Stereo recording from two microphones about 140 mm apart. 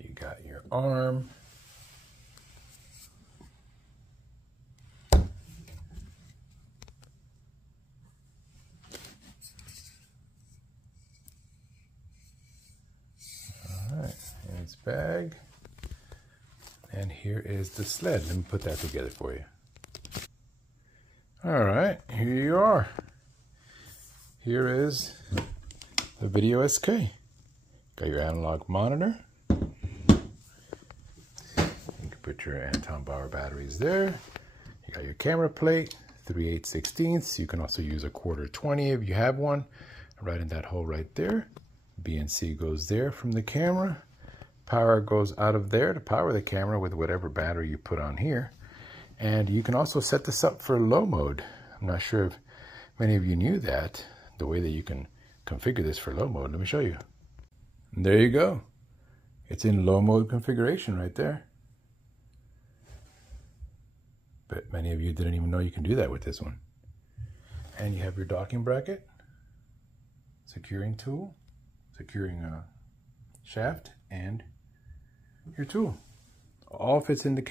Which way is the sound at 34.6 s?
25° right (ahead or behind).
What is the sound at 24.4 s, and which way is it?
Speech, 40° right (ahead or behind).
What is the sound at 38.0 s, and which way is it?
Speech, 5° right (ahead or behind).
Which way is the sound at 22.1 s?
20° right (ahead or behind).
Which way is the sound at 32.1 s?
30° right (ahead or behind).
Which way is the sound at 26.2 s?
35° right (ahead or behind).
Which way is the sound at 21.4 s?
10° left (ahead or behind).